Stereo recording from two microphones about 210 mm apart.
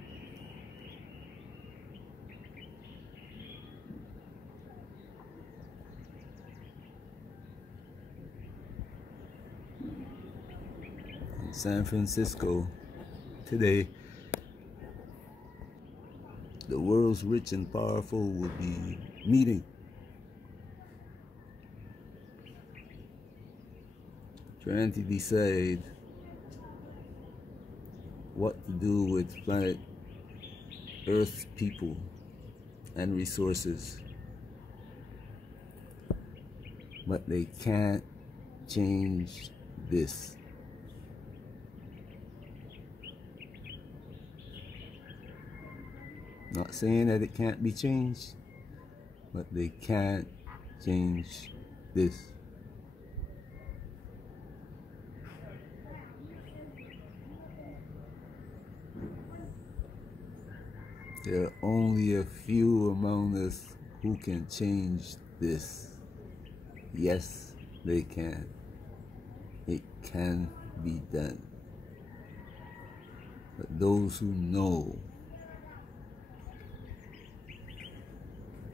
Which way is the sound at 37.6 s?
20° left (ahead or behind).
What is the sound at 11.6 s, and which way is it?
Speech, 15° left (ahead or behind).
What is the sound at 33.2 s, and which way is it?
Speech, 15° left (ahead or behind).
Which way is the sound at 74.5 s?
Centre (ahead or behind).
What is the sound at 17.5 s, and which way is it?
Speech, 15° left (ahead or behind).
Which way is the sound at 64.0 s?
Centre (ahead or behind).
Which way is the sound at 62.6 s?
15° left (ahead or behind).